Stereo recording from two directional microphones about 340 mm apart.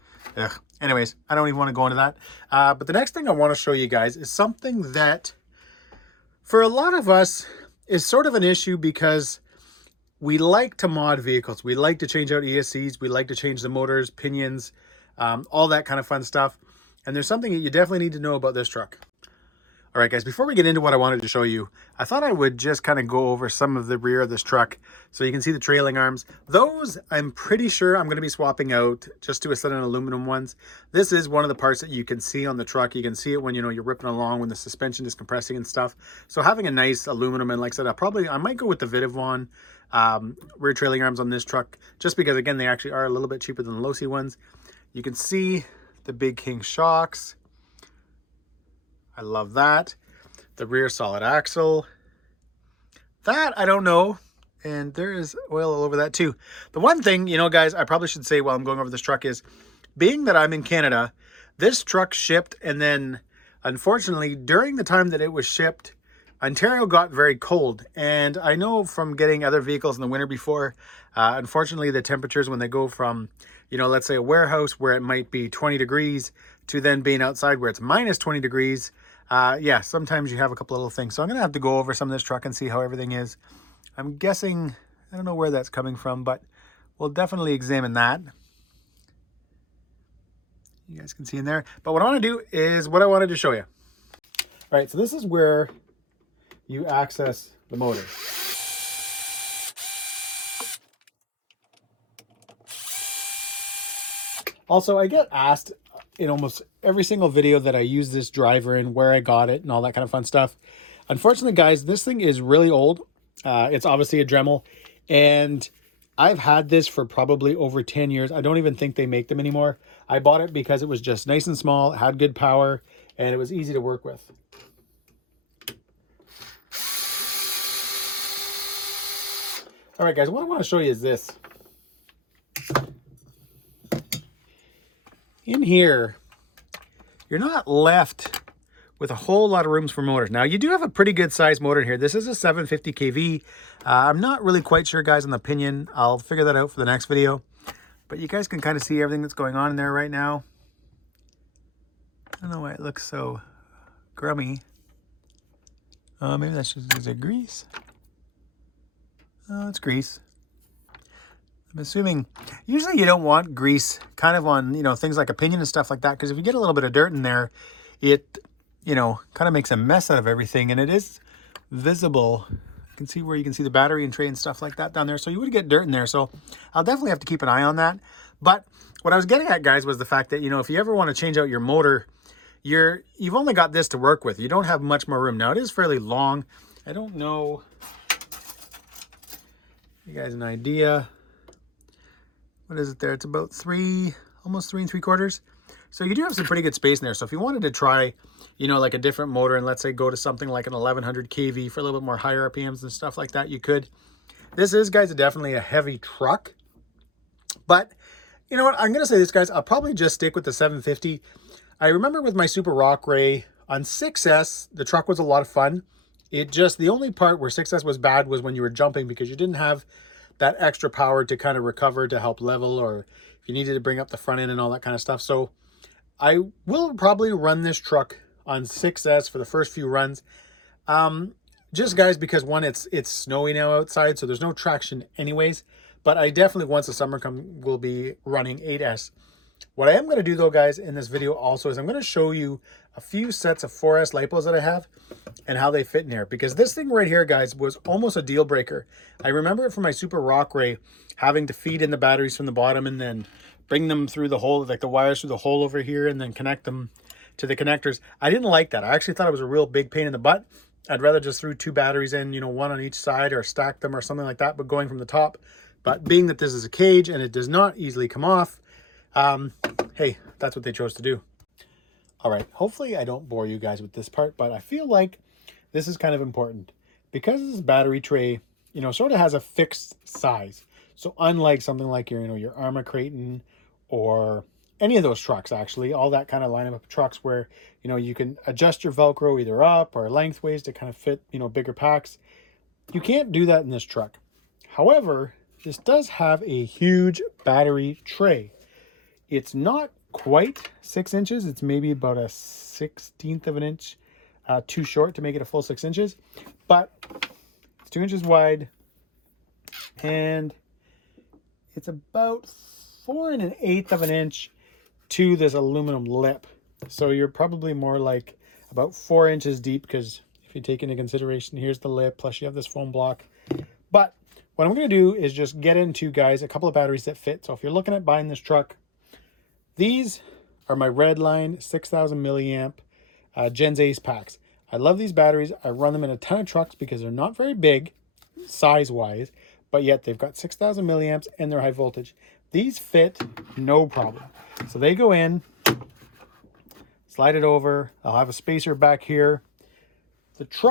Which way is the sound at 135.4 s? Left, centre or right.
Centre.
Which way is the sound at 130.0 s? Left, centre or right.
Centre.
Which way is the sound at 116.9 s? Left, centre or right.
Centre.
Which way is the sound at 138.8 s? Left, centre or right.
Centre.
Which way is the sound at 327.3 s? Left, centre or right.
Centre.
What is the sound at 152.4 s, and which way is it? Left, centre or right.
Speech, centre.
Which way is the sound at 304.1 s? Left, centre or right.
Centre.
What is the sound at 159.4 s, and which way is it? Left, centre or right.
Speech, centre.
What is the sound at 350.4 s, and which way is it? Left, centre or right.
Speech, left.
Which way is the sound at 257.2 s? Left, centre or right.
Centre.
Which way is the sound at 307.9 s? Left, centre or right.
Centre.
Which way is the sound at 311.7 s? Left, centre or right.
Centre.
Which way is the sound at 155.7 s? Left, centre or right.
Centre.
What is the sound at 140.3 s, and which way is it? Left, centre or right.
Speech, centre.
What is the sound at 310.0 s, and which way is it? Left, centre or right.
Speech, left.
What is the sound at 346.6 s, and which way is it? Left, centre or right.
Speech, left.